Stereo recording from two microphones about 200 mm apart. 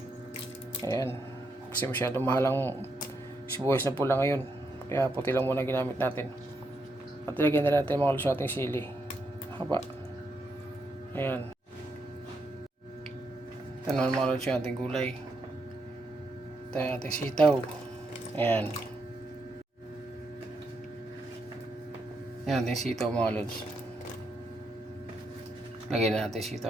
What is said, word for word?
Ayan. Kasi masyado mahal ang sibuyas na pula ngayon. Kaya puti lang muna ginamit natin. At ilagyan na natin mga lusating sili. Haba. Ayan. Ito naman mga lusating gulay. Ito yung ating sitaw. Ayan. Ayan ating sitaw mga lods. Lagyan na natin sitaw.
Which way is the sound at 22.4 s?
Centre (ahead or behind).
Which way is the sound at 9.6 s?
20° right (ahead or behind).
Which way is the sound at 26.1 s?
Centre (ahead or behind).